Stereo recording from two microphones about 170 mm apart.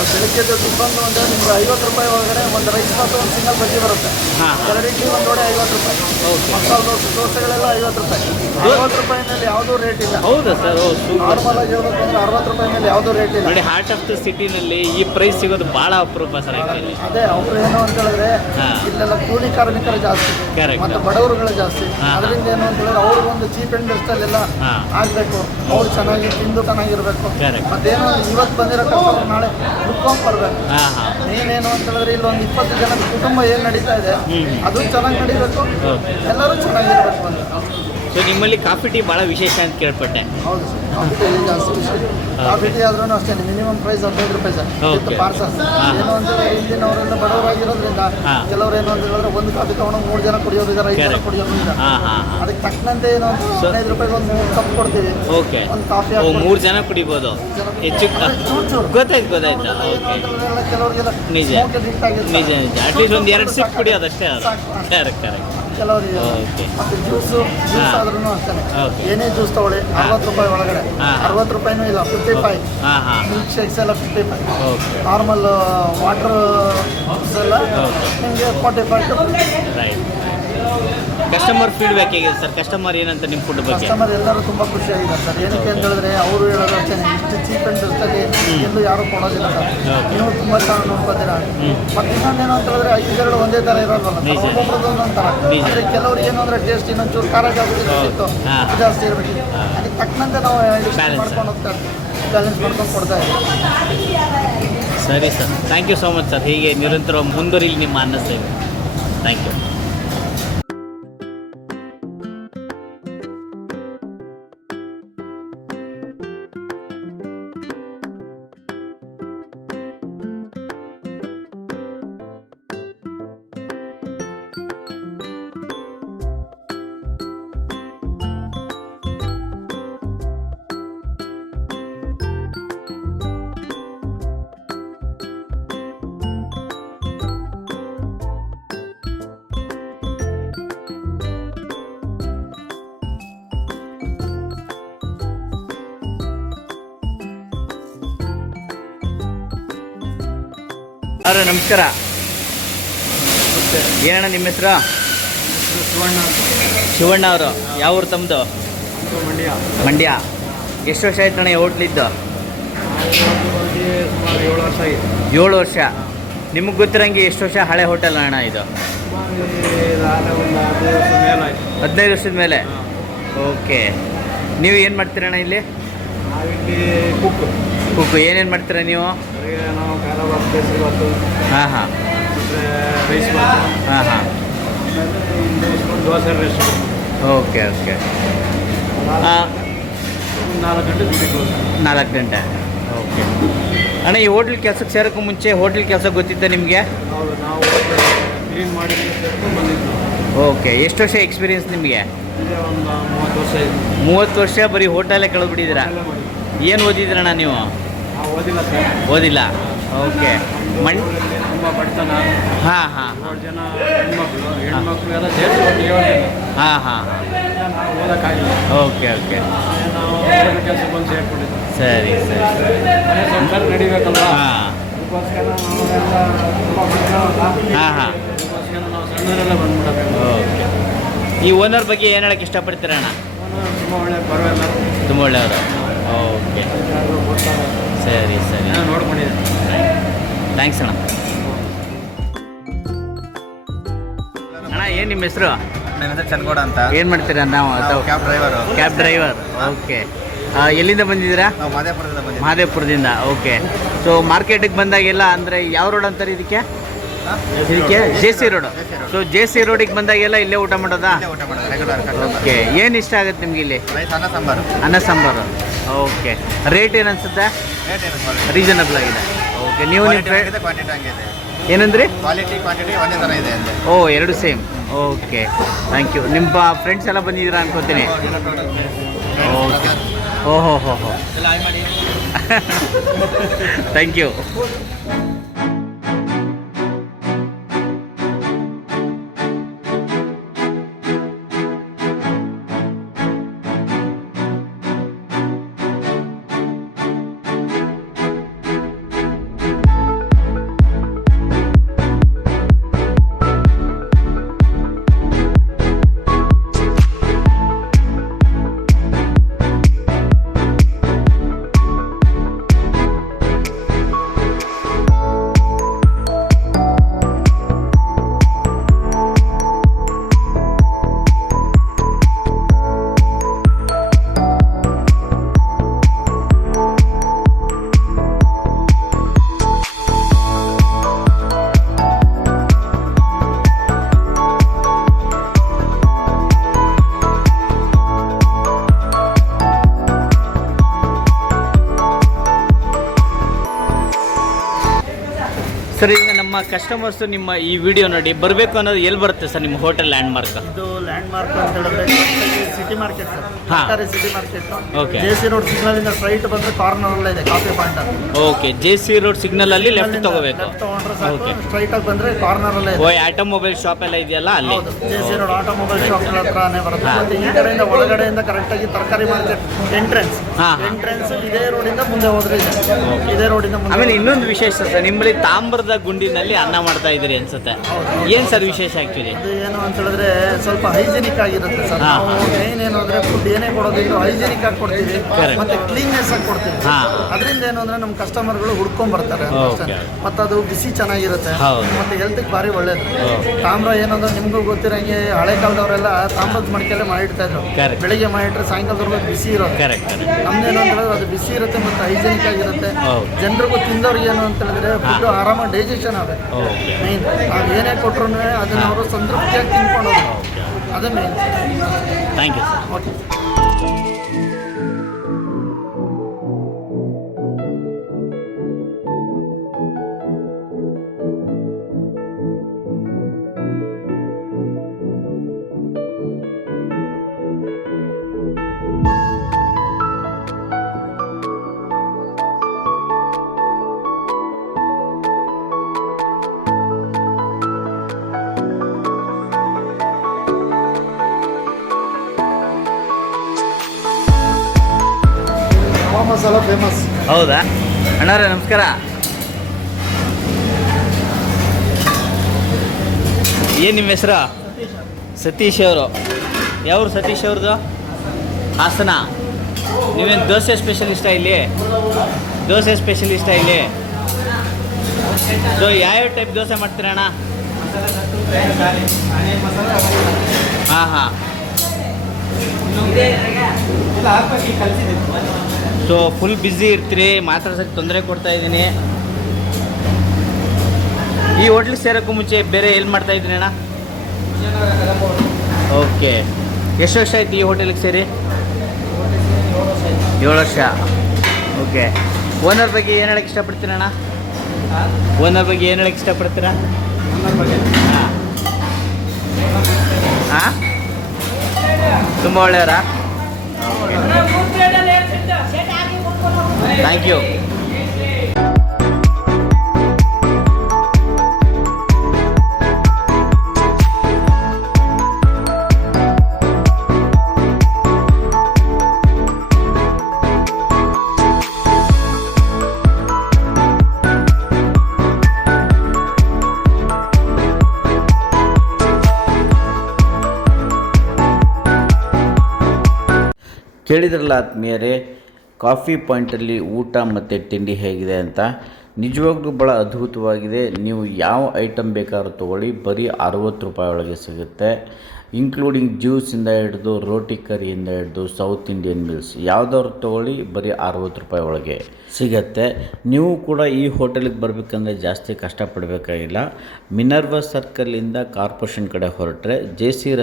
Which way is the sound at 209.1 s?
25° left (ahead or behind).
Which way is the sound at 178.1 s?
20° left (ahead or behind).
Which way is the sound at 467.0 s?
40° left (ahead or behind).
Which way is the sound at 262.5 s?
10° left (ahead or behind).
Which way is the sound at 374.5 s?
30° left (ahead or behind).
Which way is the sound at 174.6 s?
15° left (ahead or behind).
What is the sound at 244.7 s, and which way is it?
Speech, 10° left (ahead or behind).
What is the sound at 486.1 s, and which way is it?
Speech, 25° left (ahead or behind).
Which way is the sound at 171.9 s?
15° left (ahead or behind).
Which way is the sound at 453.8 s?
45° left (ahead or behind).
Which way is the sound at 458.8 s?
25° left (ahead or behind).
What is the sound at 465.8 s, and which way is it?
Speech, 40° left (ahead or behind).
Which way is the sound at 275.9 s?
10° left (ahead or behind).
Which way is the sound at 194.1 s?
20° left (ahead or behind).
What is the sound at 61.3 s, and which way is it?
Speech, 35° left (ahead or behind).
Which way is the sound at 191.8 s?
20° left (ahead or behind).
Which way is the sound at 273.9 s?
5° left (ahead or behind).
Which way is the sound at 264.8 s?
15° left (ahead or behind).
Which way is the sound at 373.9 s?
15° left (ahead or behind).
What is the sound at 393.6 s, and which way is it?
A man's voice, 5° right (ahead or behind).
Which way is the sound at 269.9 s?
15° left (ahead or behind).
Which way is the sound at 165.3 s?
15° left (ahead or behind).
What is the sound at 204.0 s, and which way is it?
Speech, 25° left (ahead or behind).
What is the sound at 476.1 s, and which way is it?
Speech, 45° left (ahead or behind).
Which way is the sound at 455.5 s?
45° left (ahead or behind).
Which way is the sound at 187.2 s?
20° left (ahead or behind).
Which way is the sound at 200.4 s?
20° left (ahead or behind).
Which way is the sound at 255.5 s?
20° left (ahead or behind).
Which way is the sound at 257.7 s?
15° left (ahead or behind).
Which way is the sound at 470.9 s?
35° left (ahead or behind).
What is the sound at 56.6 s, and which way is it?
Speech, 35° left (ahead or behind).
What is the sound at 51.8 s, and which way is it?
Speech, 35° left (ahead or behind).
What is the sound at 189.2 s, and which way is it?
Speech, 25° left (ahead or behind).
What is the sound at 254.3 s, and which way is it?
Speech, 5° left (ahead or behind).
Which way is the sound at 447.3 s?
10° left (ahead or behind).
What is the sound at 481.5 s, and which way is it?
Speech, 20° left (ahead or behind).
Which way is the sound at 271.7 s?
10° left (ahead or behind).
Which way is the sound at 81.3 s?
35° left (ahead or behind).